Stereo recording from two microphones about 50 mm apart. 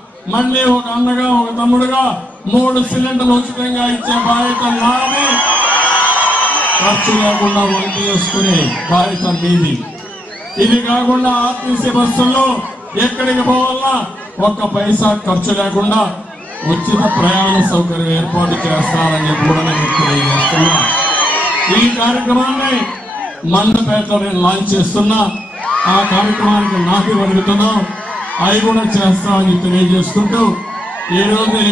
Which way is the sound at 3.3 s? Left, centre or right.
Centre.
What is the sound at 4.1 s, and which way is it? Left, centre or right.
A man's voice, left.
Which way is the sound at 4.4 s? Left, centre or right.
Right.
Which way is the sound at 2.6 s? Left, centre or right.
Left.